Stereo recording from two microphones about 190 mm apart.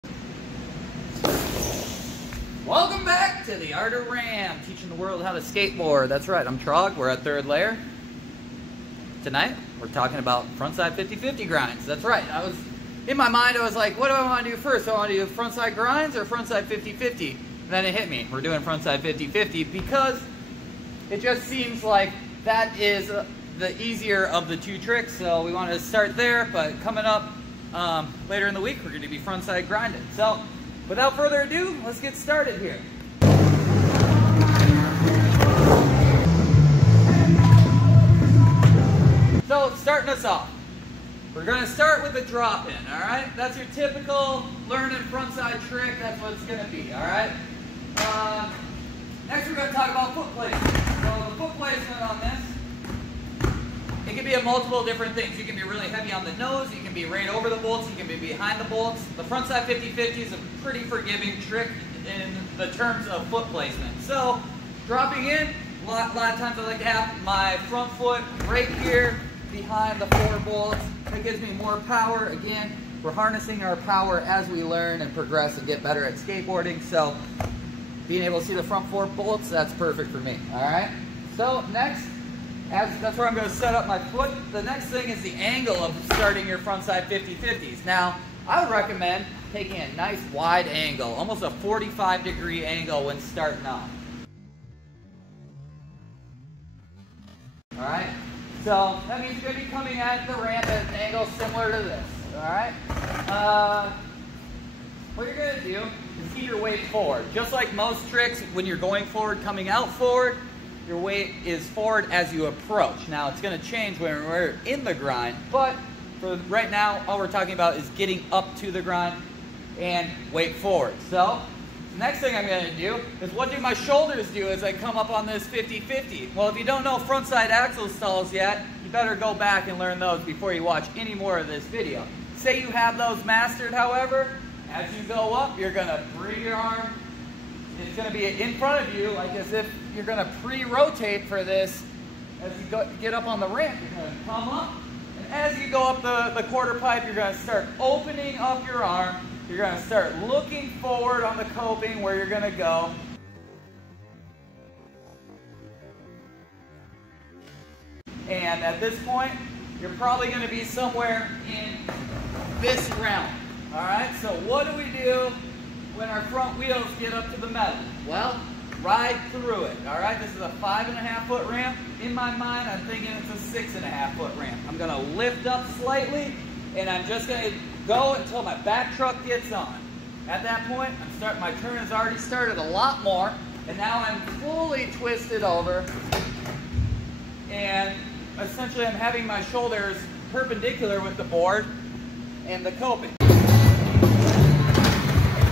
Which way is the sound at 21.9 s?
5° left (ahead or behind).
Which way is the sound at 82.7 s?
5° right (ahead or behind).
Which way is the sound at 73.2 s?
15° right (ahead or behind).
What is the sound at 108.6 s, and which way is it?
A man's voice, centre (ahead or behind).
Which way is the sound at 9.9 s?
10° right (ahead or behind).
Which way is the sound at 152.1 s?
10° left (ahead or behind).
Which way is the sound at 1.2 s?
20° right (ahead or behind).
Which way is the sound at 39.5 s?
Centre (ahead or behind).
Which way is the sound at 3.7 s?
5° right (ahead or behind).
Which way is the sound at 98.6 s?
10° left (ahead or behind).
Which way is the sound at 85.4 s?
5° right (ahead or behind).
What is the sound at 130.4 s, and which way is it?
A man's voice, 5° left (ahead or behind).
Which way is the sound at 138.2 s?
10° left (ahead or behind).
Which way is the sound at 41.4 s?
Centre (ahead or behind).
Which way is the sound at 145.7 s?
Centre (ahead or behind).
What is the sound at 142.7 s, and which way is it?
Speech, 5° left (ahead or behind).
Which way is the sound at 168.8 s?
5° left (ahead or behind).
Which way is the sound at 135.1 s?
5° left (ahead or behind).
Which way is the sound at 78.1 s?
20° right (ahead or behind).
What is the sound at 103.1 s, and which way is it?
Speech, 10° left (ahead or behind).